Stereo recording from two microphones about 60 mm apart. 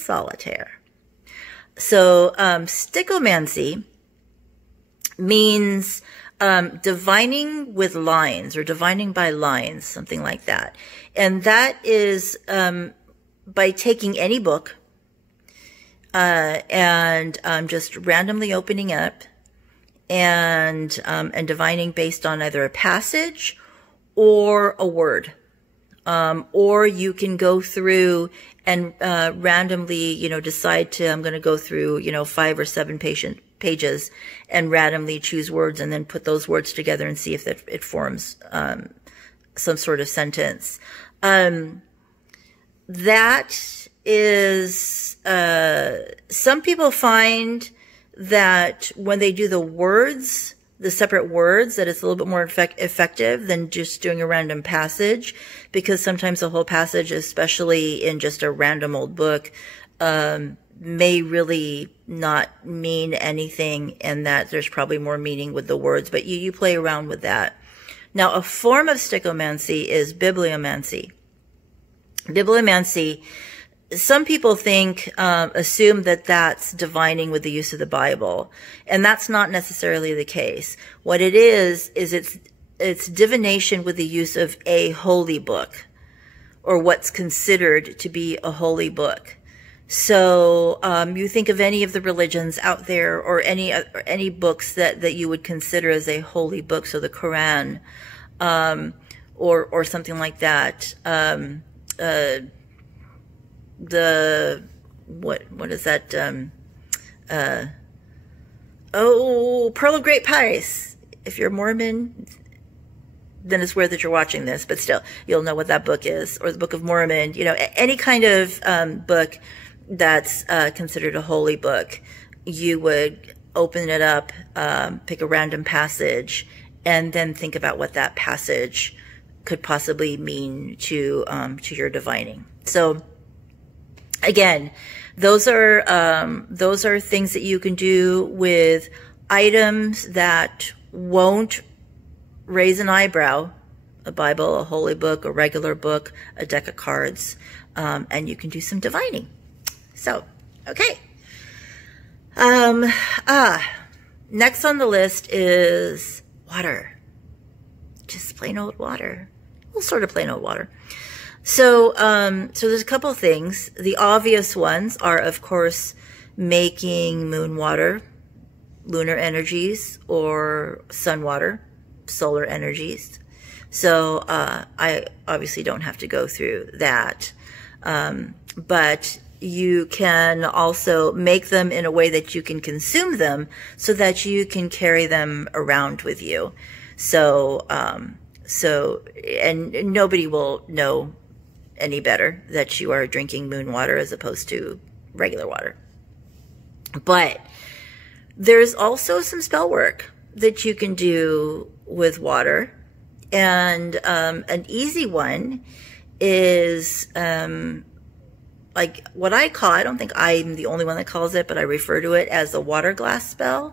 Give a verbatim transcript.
solitaire. So um, stichomancy means um, divining with lines or divining by lines, something like that. And that is um, by taking any book uh, and um, just randomly opening up and um, and divining based on either a passage or a word. Um, or you can go through and uh, randomly, you know, decide to, I'm going to go through, you know, five or seven patient pages and randomly choose words and then put those words together and see if that it forms um, some sort of sentence. Um, that is, uh, some people find that when they do the words, the separate words, that it's a little bit more effect effective than just doing a random passage, because sometimes the whole passage, especially in just a random old book, um, may really not mean anything, and that there's probably more meaning with the words, but you, you play around with that. Now, a form of stichomancy is bibliomancy. Bibliomancy, some people think, um, assume that that's divining with the use of the Bible, and that's not necessarily the case. What it is, is it's, it's divination with the use of a holy book, or what's considered to be a holy book. So, um, you think of any of the religions out there, or any, or any books that, that you would consider as a holy book, so the Quran, um, or, or something like that, um, uh, the, what, what is that, um, uh, oh, Pearl of Great Price. If you're Mormon, then it's weird that you're watching this, but still, you'll know what that book is, or the Book of Mormon, you know, any kind of, um, book that's, uh, considered a holy book. You would open it up, um, pick a random passage, and then think about what that passage could possibly mean to, um, to your divining. So, again, those are um, those are things that you can do with items that won't raise an eyebrow. A Bible, a holy book, a regular book, a deck of cards, um, and you can do some divining. So, okay. Um, ah, next on the list is water. Just plain old water. Well, sort of plain old water. So, um, so there's a couple things. The obvious ones are, of course, making moon water, lunar energies, or sun water, solar energies. So, uh, I obviously don't have to go through that. Um, but you can also make them in a way that you can consume them so that you can carry them around with you. So, um, so, and nobody will know any better that you are drinking moon water as opposed to regular water. But there's also some spell work that you can do with water. And um, an easy one is um, like what I call, I don't think I'm the only one that calls it, but I refer to it as the water glass spell.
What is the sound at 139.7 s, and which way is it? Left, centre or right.
Speech, left.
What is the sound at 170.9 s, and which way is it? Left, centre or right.
Speech, left.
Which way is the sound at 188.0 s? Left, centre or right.
Left.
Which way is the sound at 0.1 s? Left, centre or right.
Centre.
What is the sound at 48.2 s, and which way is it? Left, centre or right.
Speech, centre.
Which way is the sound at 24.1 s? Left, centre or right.
Left.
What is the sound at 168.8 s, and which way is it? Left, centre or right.
Speech, left.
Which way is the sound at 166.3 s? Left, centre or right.
Left.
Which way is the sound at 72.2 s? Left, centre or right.
Centre.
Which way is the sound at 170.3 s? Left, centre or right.
Centre.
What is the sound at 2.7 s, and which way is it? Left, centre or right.
A woman's voice, left.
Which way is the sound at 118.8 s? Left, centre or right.
Left.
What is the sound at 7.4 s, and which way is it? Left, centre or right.
A woman's voice, left.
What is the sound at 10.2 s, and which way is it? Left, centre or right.
Speech, centre.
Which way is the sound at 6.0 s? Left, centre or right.
Centre.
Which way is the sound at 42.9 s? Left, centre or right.
Centre.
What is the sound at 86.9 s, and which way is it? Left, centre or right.
Speech, left.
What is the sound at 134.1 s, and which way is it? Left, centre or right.
Speech, left.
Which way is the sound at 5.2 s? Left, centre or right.
Left.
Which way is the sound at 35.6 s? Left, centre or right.
Centre.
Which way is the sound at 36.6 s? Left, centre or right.
Left.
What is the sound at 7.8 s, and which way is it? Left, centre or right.
Speech, centre.